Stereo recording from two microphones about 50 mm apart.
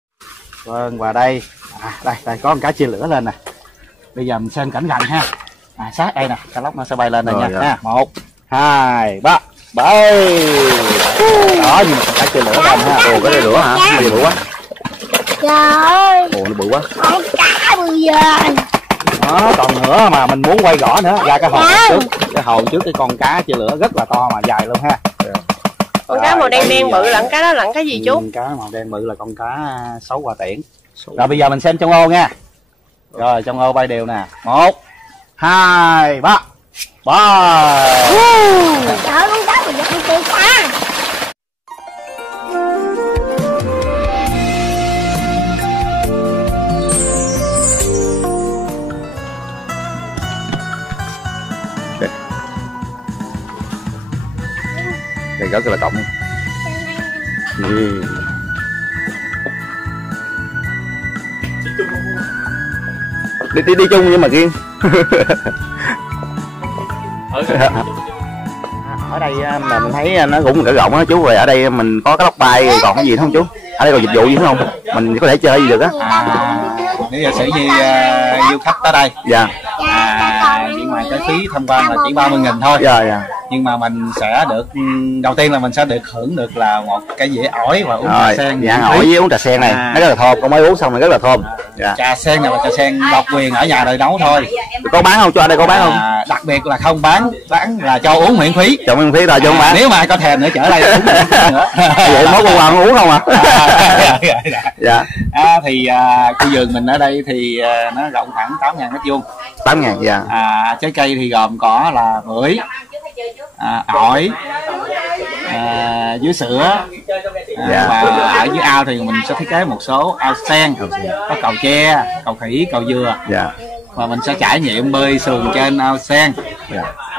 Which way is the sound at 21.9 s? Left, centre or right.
Right.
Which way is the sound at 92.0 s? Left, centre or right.
Centre.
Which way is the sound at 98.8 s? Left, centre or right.
Left.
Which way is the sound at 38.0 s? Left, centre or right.
Centre.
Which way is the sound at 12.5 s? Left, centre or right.
Centre.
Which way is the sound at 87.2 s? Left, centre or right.
Centre.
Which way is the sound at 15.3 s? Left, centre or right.
Right.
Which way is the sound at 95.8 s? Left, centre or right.
Centre.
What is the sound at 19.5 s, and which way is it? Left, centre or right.
Speech, centre.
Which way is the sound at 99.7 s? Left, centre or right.
Centre.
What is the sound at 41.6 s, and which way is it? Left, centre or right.
Music, centre.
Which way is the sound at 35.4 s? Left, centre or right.
Centre.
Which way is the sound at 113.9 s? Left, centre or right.
Right.